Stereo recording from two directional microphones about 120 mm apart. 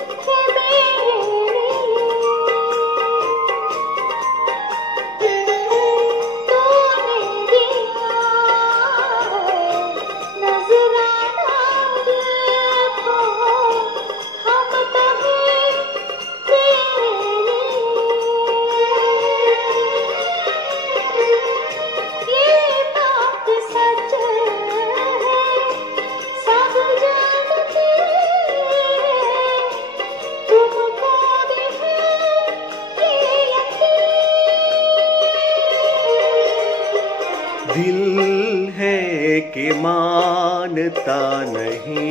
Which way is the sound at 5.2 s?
35° right (ahead or behind).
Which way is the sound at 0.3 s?
35° right (ahead or behind).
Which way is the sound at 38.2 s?
10° left (ahead or behind).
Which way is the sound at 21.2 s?
35° right (ahead or behind).